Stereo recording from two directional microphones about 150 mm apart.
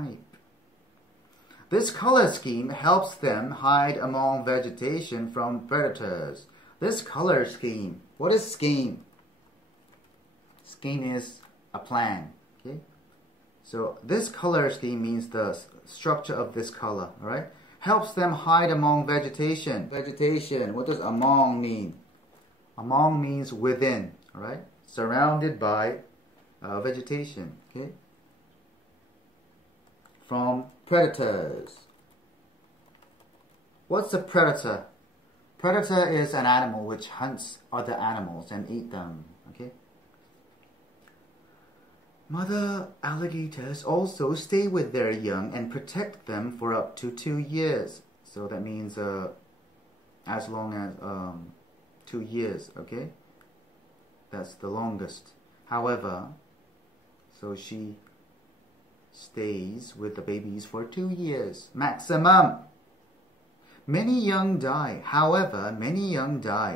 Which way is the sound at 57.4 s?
30° left (ahead or behind).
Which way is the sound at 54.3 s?
30° left (ahead or behind).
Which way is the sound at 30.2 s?
35° left (ahead or behind).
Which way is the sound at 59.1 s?
30° left (ahead or behind).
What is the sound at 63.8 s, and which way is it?
Speech, 30° left (ahead or behind).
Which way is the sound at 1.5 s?
30° left (ahead or behind).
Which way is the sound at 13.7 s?
30° left (ahead or behind).